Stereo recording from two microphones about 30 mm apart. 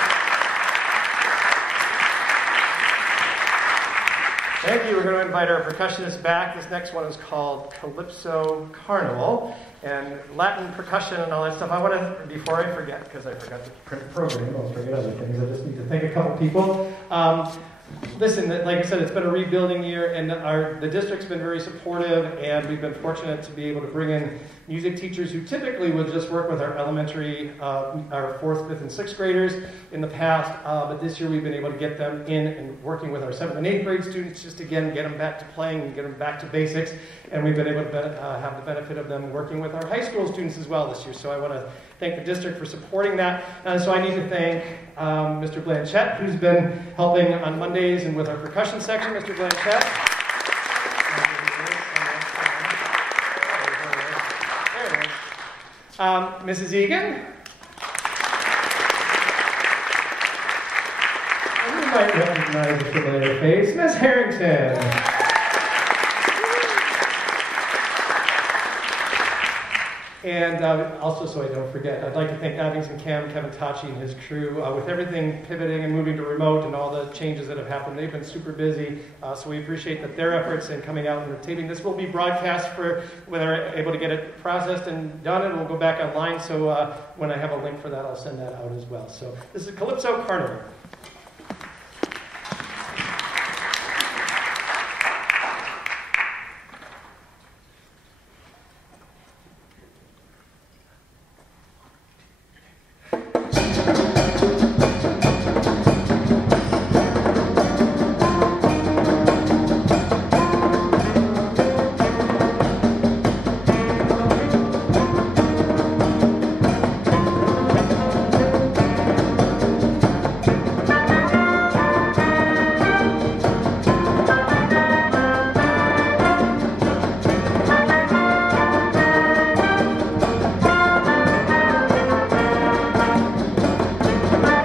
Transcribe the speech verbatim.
Thank you. We're going to invite our percussionists back. This next one is called Calypso Carnival. And Latin percussion and all that stuff. I want to, before I forget, because I forgot to print the program, I'll forget other things. I just need to thank a couple people. Um, listen, like I said, it's been a rebuilding year, and our the district's been very supportive, and we've been fortunate to be able to bring in music teachers who typically would just work with our elementary, uh, our fourth, fifth, and sixth graders in the past, uh, but this year we've been able to get them in and working with our seventh and eighth grade students, just again, get them back to playing and get them back to basics, and we've been able to uh, have the benefit of them working with our high school students as well this year, so I want to thank the district for supporting that. And so I need to thank um, Mister Blanchette, who's been helping on Mondays and with our percussion section. Mister Blanchette. Um, Missus Egan. And you might recognize a familiar face, Miz Harrington. And uh, also, so I don't forget, I'd like to thank Abington Cam, Kevin Tachi, and his crew. Uh, with everything pivoting and moving to remote and all the changes that have happened, they've been super busy. Uh, so we appreciate that their efforts in coming out and taping. This will be broadcast for when they're able to get it processed and done, and we'll go back online. So uh, when I have a link for that, I'll send that out as well. So this is Calypso Carnival.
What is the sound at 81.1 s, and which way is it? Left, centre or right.
A man's voice, centre.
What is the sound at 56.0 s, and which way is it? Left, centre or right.
A man's voice, centre.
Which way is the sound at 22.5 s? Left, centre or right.
Centre.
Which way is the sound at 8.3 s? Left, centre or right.
Right.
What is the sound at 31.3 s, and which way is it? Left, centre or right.
A man's voice, centre.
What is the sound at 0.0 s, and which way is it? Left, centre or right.
Applause, centre.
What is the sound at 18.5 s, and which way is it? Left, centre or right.
A man's voice, centre.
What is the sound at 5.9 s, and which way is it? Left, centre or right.
Speech, right.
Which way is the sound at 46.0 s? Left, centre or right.
Centre.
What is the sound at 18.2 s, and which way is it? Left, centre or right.
Speech, right.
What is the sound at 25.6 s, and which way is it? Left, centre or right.
A man's voice, centre.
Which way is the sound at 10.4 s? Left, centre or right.
Right.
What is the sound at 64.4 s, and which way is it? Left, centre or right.
Applause, centre.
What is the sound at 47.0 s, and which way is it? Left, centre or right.
A man's voice, right.